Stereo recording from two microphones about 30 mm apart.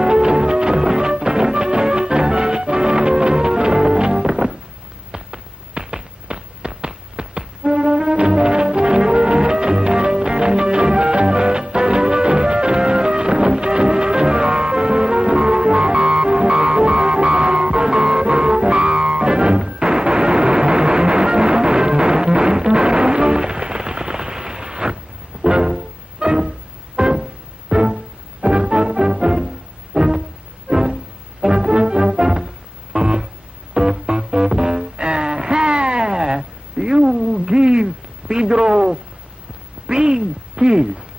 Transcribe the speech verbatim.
You give Pedro big kiss.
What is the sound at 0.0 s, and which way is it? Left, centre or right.
Music, right.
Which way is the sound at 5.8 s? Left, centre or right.
Right.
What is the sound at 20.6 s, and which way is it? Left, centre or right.
Music, right.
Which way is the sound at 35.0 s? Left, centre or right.
Right.